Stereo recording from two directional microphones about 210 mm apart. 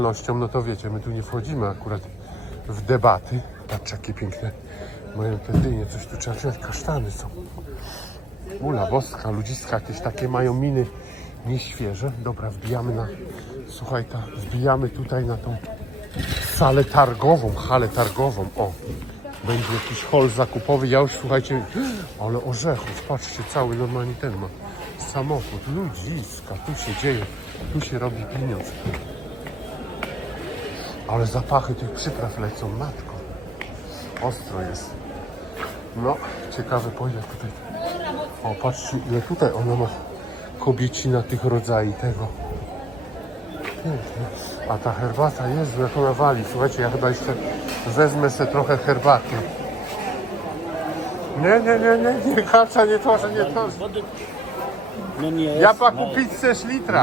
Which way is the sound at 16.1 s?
Centre (ahead or behind).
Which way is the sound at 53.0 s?
25° left (ahead or behind).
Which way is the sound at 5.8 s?
15° left (ahead or behind).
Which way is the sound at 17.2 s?
25° left (ahead or behind).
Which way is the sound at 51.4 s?
10° left (ahead or behind).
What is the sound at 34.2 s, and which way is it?
Speech, 15° left (ahead or behind).